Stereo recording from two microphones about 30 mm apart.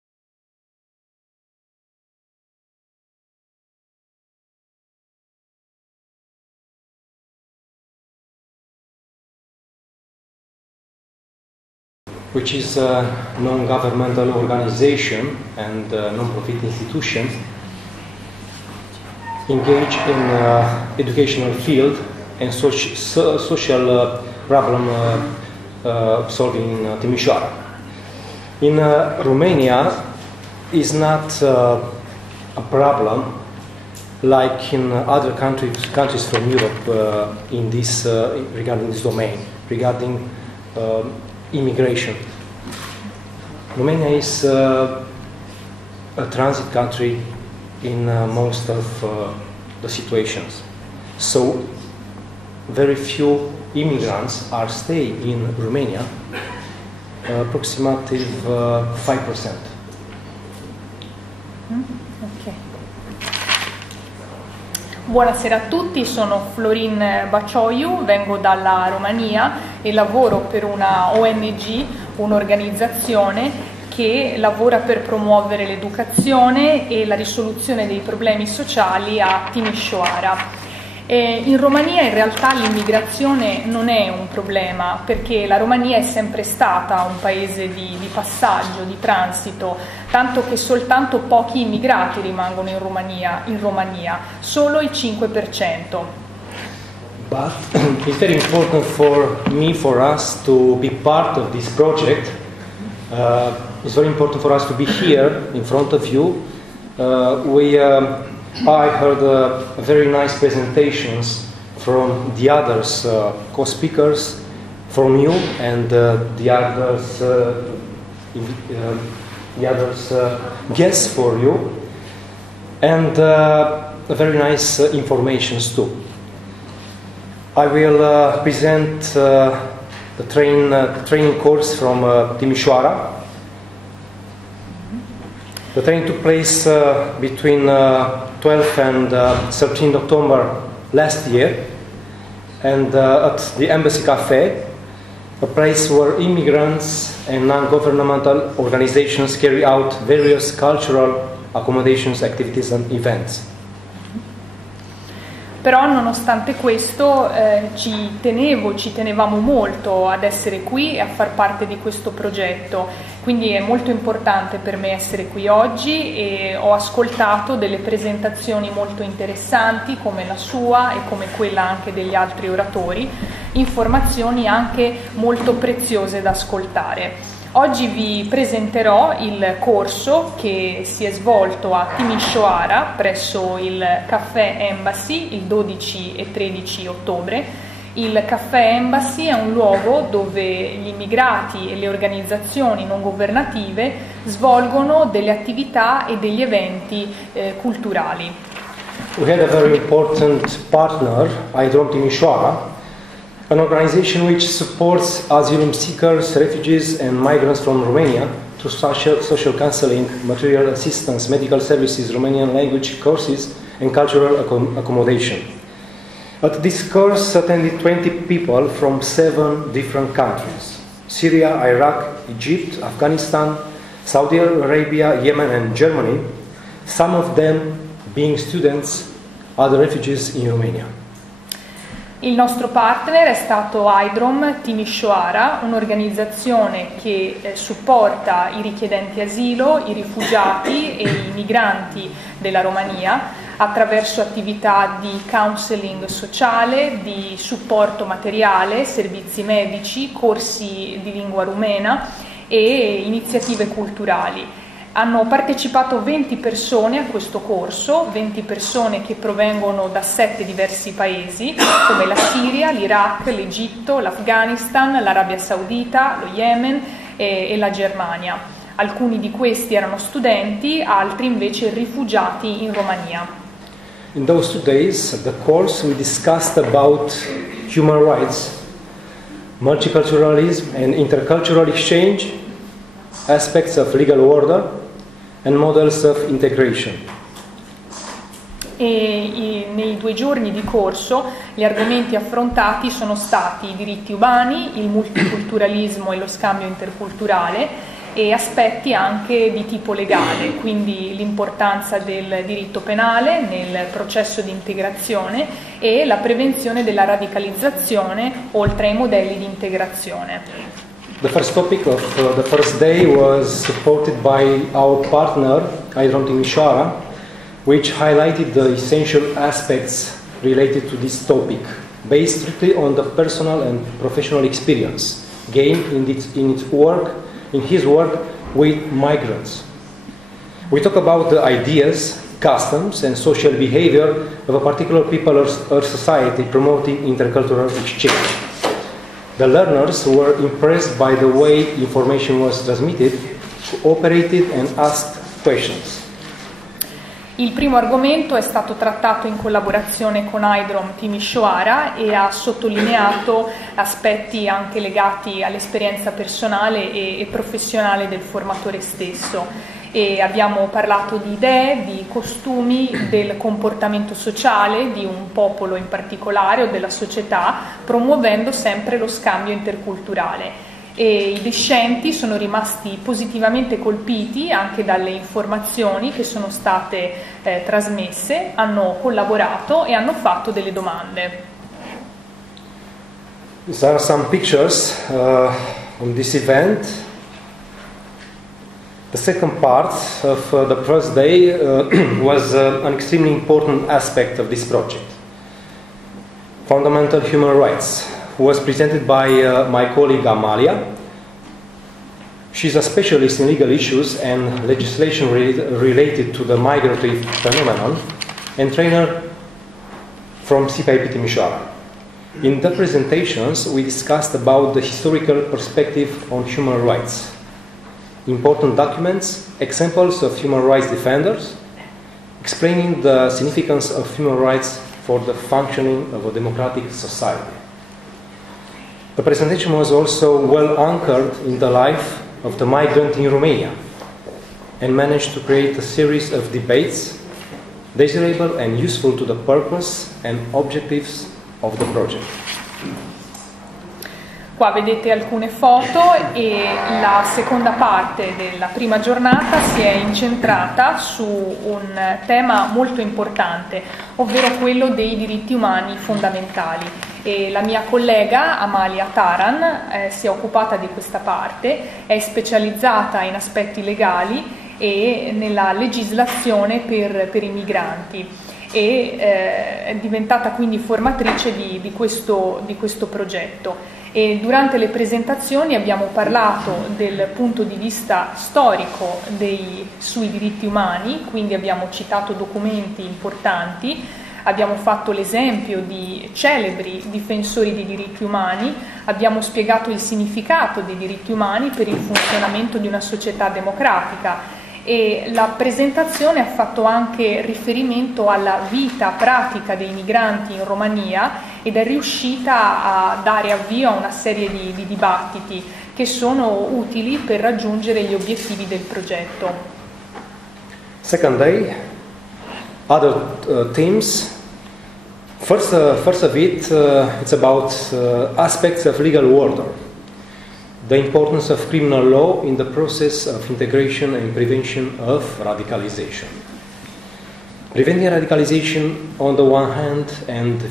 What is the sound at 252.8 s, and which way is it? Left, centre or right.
A woman's voice, right.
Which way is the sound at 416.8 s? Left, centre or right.
Left.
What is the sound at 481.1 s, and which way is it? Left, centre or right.
A woman's voice, right.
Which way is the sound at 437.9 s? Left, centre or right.
Left.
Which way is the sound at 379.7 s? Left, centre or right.
Right.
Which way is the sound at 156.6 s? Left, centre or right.
Right.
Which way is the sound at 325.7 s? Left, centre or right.
Centre.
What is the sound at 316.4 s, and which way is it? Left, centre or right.
A man's voice, left.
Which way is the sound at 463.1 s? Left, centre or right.
Right.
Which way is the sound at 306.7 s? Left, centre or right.
Right.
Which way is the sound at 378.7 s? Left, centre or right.
Centre.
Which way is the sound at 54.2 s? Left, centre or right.
Left.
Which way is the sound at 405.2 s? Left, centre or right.
Centre.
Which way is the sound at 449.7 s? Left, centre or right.
Right.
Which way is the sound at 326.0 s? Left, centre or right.
Left.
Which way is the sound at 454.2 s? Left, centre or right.
Right.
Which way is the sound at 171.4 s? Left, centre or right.
Right.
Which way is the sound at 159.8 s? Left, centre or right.
Right.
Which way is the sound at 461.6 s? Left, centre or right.
Right.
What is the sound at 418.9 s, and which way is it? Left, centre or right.
Speech, centre.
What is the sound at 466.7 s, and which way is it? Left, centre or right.
A woman's voice, right.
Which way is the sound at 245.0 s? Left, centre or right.
Right.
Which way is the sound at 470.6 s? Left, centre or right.
Right.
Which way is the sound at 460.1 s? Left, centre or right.
Right.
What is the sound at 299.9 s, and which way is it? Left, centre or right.
Speech, right.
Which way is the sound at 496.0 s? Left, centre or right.
Right.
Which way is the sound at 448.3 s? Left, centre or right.
Right.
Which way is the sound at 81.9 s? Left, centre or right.
Right.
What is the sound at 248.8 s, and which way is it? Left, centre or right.
A woman's voice, right.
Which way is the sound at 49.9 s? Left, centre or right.
Left.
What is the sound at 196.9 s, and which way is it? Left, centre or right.
A woman's voice, right.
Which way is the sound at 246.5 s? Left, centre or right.
Right.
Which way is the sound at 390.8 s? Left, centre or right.
Left.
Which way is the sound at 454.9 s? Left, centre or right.
Right.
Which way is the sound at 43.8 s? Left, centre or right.
Centre.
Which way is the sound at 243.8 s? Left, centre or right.
Right.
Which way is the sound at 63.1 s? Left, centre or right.
Right.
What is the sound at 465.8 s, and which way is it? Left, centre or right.
A woman's voice, right.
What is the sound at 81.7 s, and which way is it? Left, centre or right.
A woman's voice, right.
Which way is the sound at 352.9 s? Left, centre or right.
Right.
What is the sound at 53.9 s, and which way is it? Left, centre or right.
Speech, centre.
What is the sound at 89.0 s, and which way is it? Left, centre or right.
A woman's voice, right.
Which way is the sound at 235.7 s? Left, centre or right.
Right.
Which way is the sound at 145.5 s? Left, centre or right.
Left.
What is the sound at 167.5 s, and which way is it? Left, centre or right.
A woman's voice, right.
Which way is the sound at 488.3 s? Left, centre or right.
Right.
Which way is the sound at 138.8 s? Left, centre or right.
Centre.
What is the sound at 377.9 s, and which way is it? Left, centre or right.
A woman's voice, right.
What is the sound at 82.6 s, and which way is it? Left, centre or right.
Speech, right.